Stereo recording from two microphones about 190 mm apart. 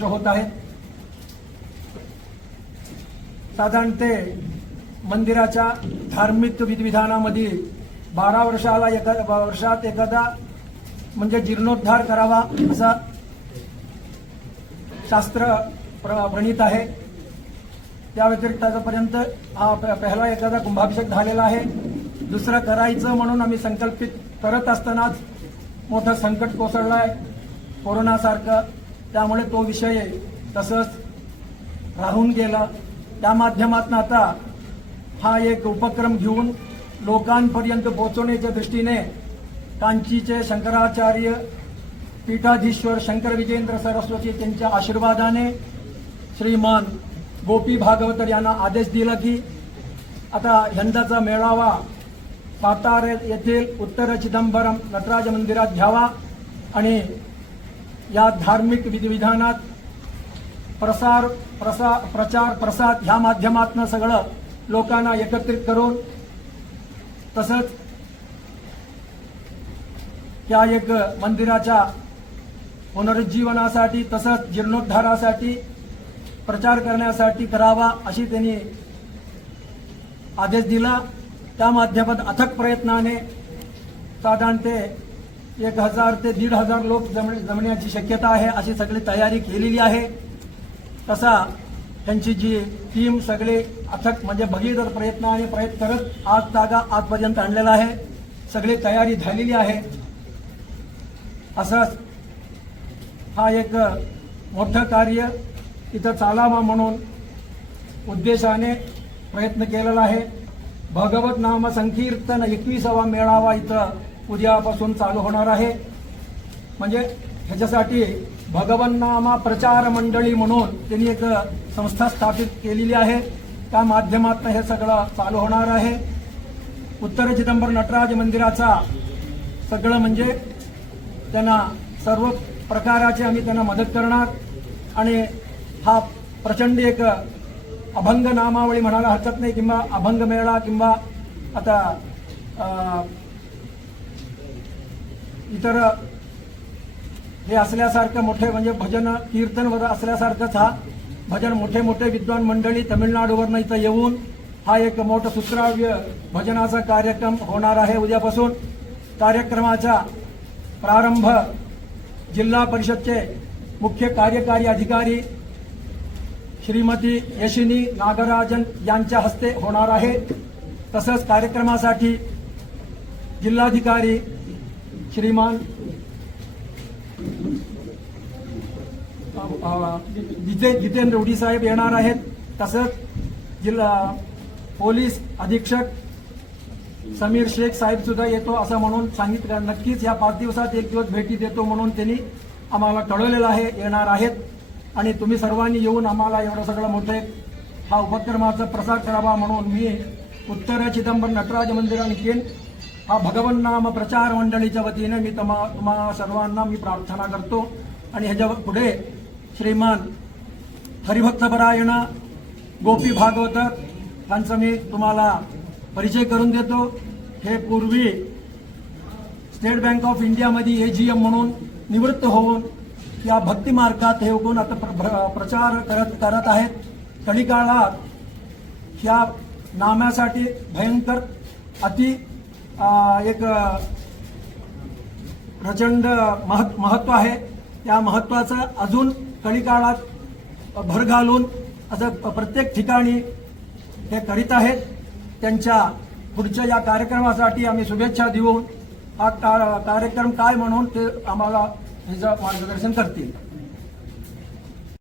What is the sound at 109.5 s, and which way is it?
A man's voice, 15° left (ahead or behind).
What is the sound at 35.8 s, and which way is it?
A man's voice, 15° left (ahead or behind).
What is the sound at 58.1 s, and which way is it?
A man's voice, 15° left (ahead or behind).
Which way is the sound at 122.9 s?
10° left (ahead or behind).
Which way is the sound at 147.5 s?
10° left (ahead or behind).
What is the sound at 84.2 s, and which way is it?
A man's voice, 15° left (ahead or behind).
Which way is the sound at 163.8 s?
10° left (ahead or behind).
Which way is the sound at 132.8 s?
5° left (ahead or behind).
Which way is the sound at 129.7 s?
10° left (ahead or behind).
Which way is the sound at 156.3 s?
10° left (ahead or behind).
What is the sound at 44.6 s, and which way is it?
A man's voice, 25° left (ahead or behind).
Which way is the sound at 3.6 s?
15° left (ahead or behind).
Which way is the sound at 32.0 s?
20° left (ahead or behind).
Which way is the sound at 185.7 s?
15° left (ahead or behind).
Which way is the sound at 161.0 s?
15° left (ahead or behind).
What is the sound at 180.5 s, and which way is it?
A man's voice, 15° left (ahead or behind).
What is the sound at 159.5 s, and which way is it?
Speech, 15° left (ahead or behind).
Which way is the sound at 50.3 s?
25° left (ahead or behind).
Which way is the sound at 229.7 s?
20° left (ahead or behind).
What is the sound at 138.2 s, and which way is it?
A man's voice, 15° left (ahead or behind).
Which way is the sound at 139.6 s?
10° left (ahead or behind).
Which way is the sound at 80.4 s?
15° left (ahead or behind).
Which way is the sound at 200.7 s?
15° left (ahead or behind).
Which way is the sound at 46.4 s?
30° left (ahead or behind).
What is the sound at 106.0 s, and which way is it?
A man's voice, 15° left (ahead or behind).